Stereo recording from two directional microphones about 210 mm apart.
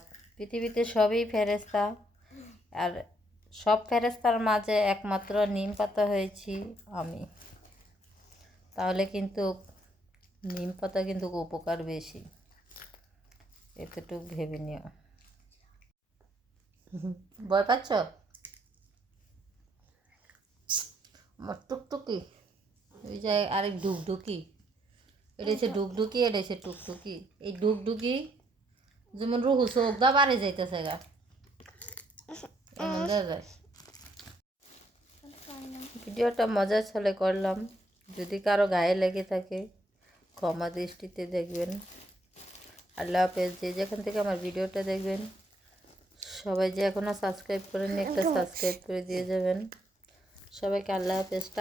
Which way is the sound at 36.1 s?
Centre (ahead or behind).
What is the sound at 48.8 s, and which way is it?
Speech, centre (ahead or behind).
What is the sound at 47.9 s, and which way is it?
A woman's voice, 45° right (ahead or behind).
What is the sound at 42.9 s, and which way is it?
Speech, centre (ahead or behind).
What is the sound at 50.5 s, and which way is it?
Speech, 5° right (ahead or behind).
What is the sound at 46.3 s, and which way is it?
Speech, centre (ahead or behind).